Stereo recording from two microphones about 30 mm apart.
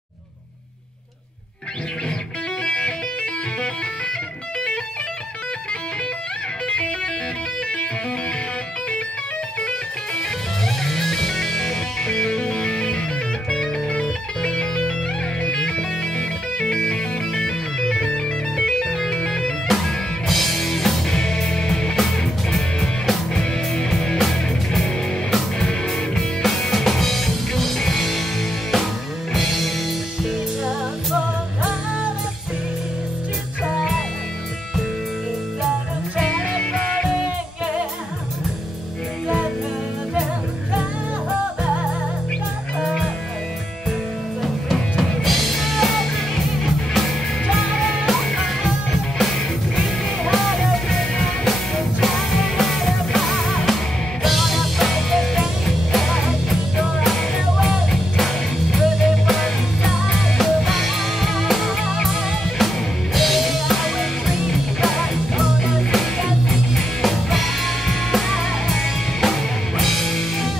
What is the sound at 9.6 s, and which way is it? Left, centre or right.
Music, left.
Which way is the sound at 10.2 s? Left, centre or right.
Centre.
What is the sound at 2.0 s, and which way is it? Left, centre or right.
Music, left.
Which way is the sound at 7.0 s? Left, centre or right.
Left.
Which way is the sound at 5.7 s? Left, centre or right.
Left.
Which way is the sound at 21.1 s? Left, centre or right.
Left.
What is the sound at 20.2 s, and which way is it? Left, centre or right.
Music, centre.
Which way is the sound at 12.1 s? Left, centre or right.
Left.